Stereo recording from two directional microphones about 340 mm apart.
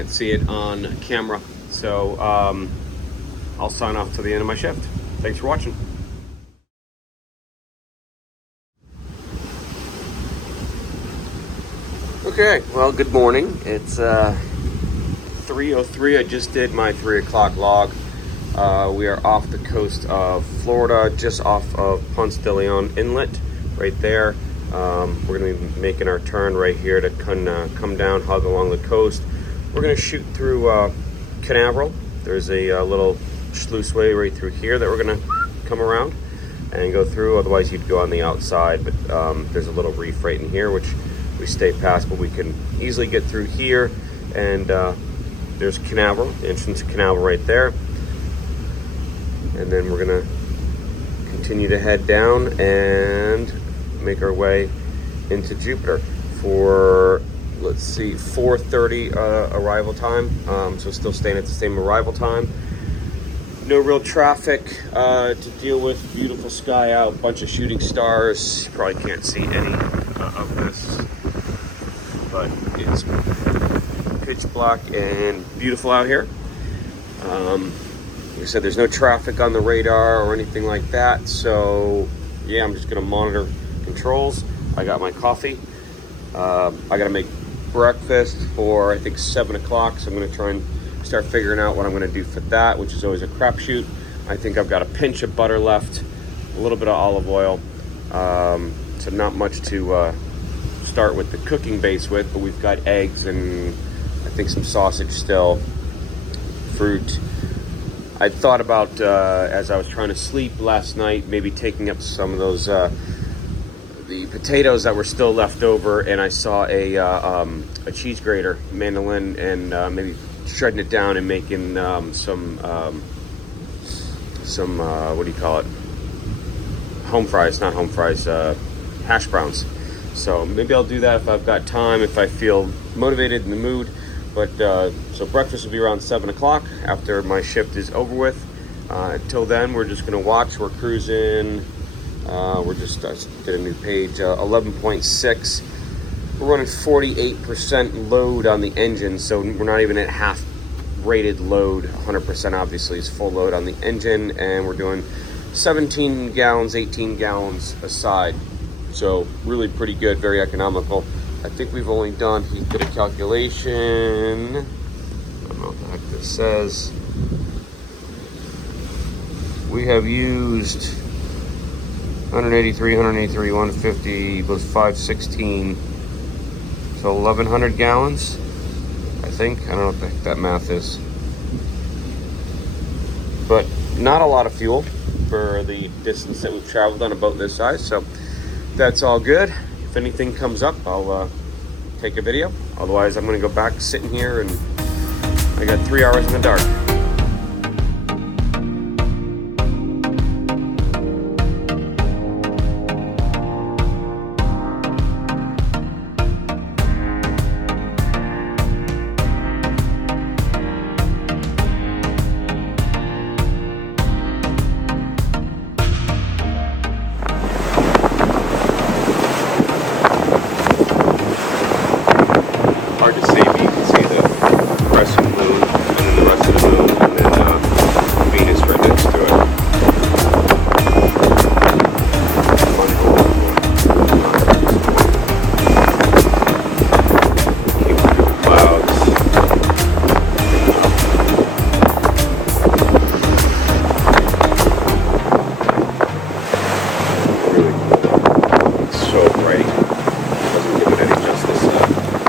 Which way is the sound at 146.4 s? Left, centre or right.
Centre.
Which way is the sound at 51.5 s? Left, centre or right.
Centre.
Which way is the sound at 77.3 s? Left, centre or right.
Centre.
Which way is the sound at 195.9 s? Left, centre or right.
Centre.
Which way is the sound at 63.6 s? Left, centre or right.
Centre.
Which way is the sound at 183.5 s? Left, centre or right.
Centre.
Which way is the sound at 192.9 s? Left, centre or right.
Centre.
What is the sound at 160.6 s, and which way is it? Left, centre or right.
Speech, centre.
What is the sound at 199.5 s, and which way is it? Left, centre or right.
Music, right.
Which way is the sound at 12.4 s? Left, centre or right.
Centre.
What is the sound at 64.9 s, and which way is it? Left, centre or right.
Speech, right.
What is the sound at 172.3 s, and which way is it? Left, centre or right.
Speech, centre.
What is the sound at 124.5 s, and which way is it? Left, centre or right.
Speech, centre.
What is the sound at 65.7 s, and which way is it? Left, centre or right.
Speech, centre.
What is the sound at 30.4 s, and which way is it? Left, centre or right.
Speech, centre.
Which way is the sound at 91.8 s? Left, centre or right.
Centre.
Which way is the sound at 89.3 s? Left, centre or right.
Centre.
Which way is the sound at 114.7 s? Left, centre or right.
Centre.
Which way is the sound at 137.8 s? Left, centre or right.
Centre.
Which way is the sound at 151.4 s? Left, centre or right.
Centre.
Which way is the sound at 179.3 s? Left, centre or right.
Centre.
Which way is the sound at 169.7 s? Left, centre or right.
Centre.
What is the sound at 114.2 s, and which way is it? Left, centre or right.
Vehicle, centre.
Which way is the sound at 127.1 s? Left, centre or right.
Centre.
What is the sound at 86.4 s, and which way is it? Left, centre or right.
Speech, centre.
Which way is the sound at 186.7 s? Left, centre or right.
Centre.